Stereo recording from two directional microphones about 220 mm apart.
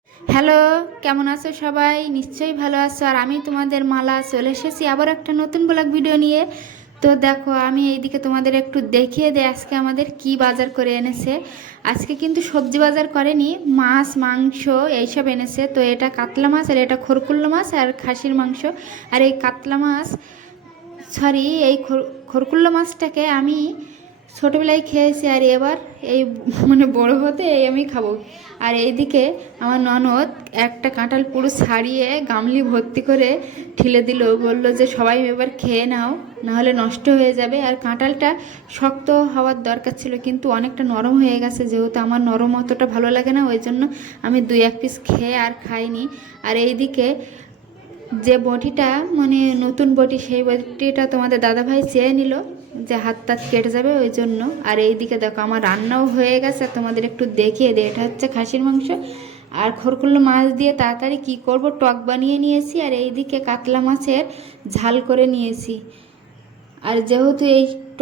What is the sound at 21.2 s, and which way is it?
A woman's voice, 35° right (ahead or behind).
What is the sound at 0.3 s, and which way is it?
A woman's voice, 40° right (ahead or behind).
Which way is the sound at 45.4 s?
35° right (ahead or behind).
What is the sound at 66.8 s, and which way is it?
A woman's voice, 25° right (ahead or behind).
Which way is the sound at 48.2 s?
35° right (ahead or behind).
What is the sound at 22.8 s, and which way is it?
A woman's voice, 40° right (ahead or behind).